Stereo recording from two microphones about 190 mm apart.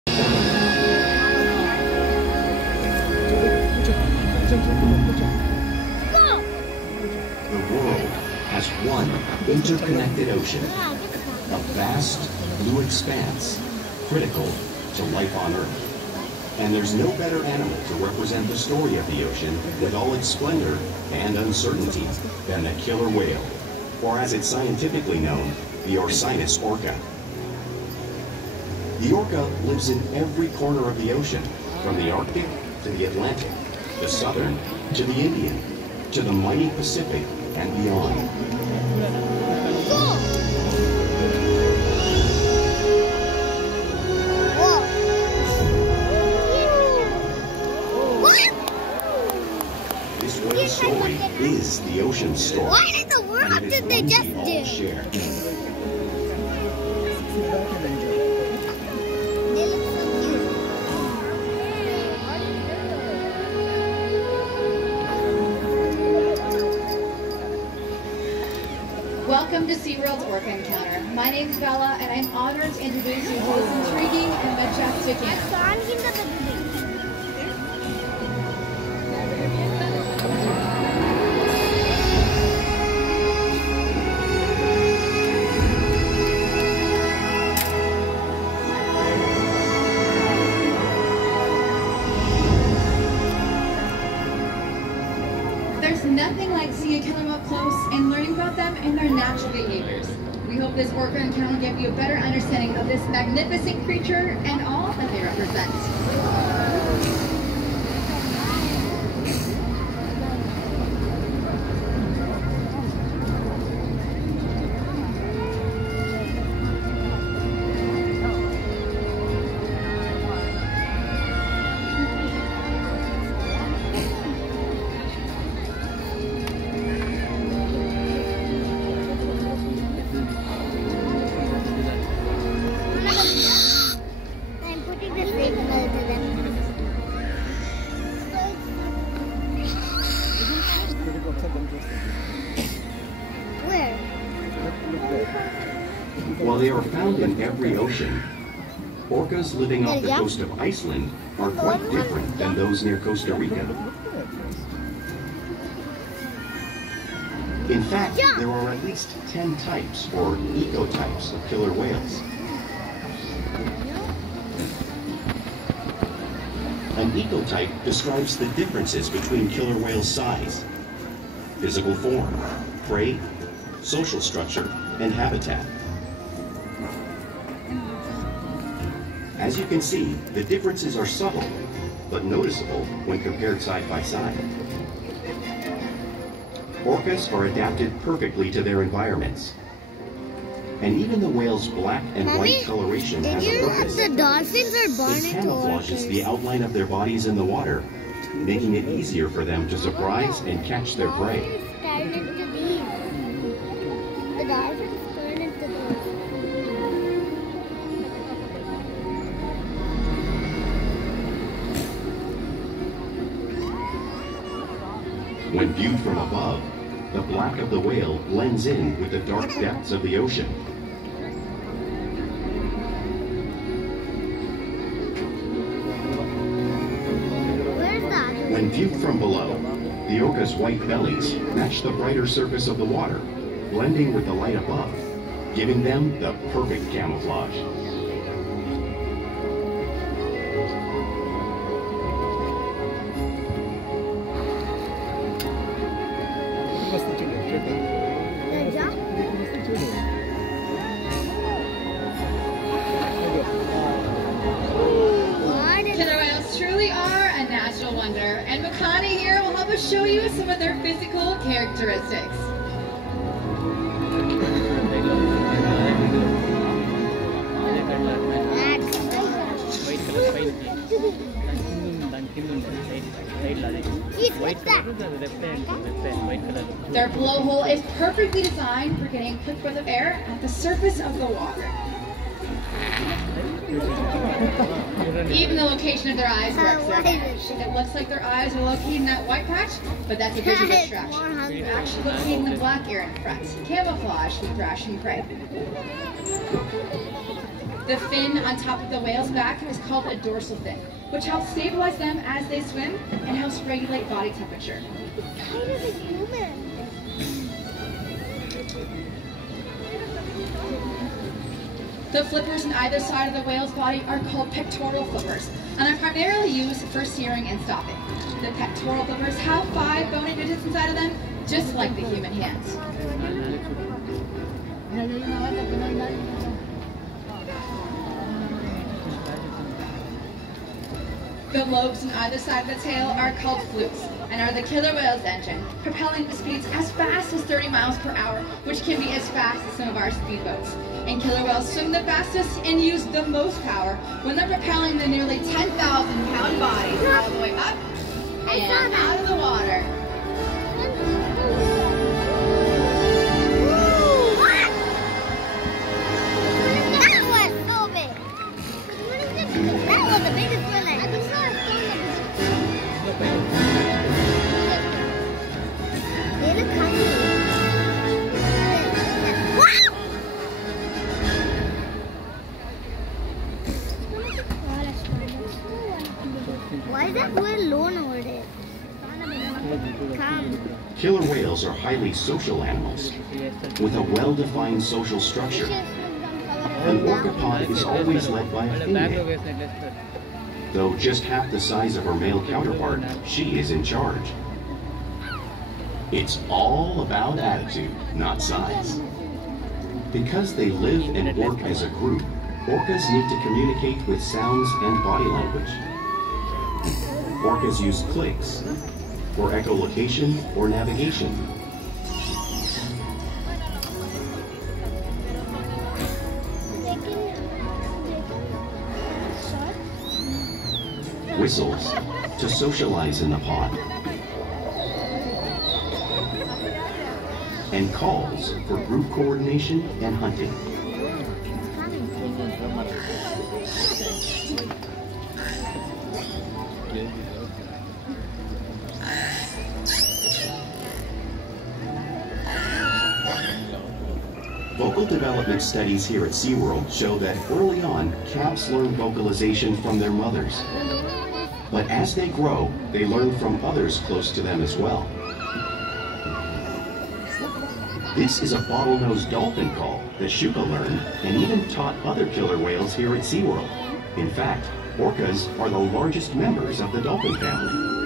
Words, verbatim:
Has one interconnected ocean, a vast blue expanse critical to life on Earth. And there's no better animal to represent the story of the ocean with all its splendor and uncertainty than the killer whale, or as it's scientifically known, the Orcinus orca. The orca lives in every corner of the ocean, from the Arctic to the Atlantic, the Southern to the Indian, to the mighty Pacific and beyond. This whale story is the ocean's story. What in the world did they just do? Share. Welcome to SeaWorld's Orca Encounter. My name is Bella, and I'm honored to introduce you to this intriguing and majestic animal. There's nothing like seeing a killer up close and learning about them and their natural behaviors. We hope this orca encounter will give you a better understanding of this magnificent creature and all that they represent. While they are found in every ocean, orcas living off the coast of Iceland are quite different than those near Costa Rica. In fact, there are at least ten types or ecotypes of killer whales. An ecotype describes the differences between killer whales' size, physical form, prey, social structure, and habitat. As you can see, the differences are subtle, but noticeable when compared side by side. Orcas are adapted perfectly to their environments. And even the whale's black and Mommy, white coloration has a purpose. The dolphins are born it camouflages the outline of their bodies in the water, making it easier for them to surprise and catch their prey. The dolphins turn into these. When viewed from above, the black of the whale blends in with the dark depths of the ocean. When viewed from below, the orca's white bellies match the brighter surface of the water, blending with the light above. giving them the perfect camouflage. Killer whales truly are a natural wonder, and Makani here will help us show you some of their physical characteristics. Their blowhole is perfectly designed for getting a quick breath of air at the surface of the water. Even the location of their eyes works their advantage. It looks like their eyes are located in that white patch, but that's a visual distraction. They're actually located in the black area in front. Camouflage from thrashing prey. The fin on top of the whale's back is called a dorsal fin, which helps stabilize them as they swim and helps regulate body temperature. It's kind of a human. The flippers on either side of the whale's body are called pectoral flippers, and are primarily used for steering and stopping. The pectoral flippers have five bony digits inside of them, just like the human hands. The lobes on either side of the tail are called flukes and are the killer whale's engine, propelling the speeds as fast as thirty miles per hour, which can be as fast as some of our speedboats. And killer whales swim the fastest and use the most power when they're propelling the nearly ten thousand pound bodies all the way up and out of the water. That was so big. That was the biggest one. Why is that whale alone over there? Come. Killer whales are highly social animals with a well-defined social structure. An orca pod is always led by a female. Though just half the size of her male counterpart, she is in charge. It's all about attitude, not size. Because they live and work as a group, orcas need to communicate with sounds and body language. Orcas use clicks for echolocation or navigation. Whistles to socialize in the pod. And calls for group coordination and hunting. Vocal development studies here at SeaWorld show that early on, calves learn vocalization from their mothers. But as they grow, they learn from others close to them as well. This is a bottlenose dolphin call that Shuka learned and even taught other killer whales here at SeaWorld. In fact, orcas are the largest members of the dolphin family.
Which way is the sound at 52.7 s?
40° left (ahead or behind).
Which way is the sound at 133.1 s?
60° left (ahead or behind).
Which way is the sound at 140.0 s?
50° left (ahead or behind).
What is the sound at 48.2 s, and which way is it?
Cat, 45° left (ahead or behind).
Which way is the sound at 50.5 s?
40° right (ahead or behind).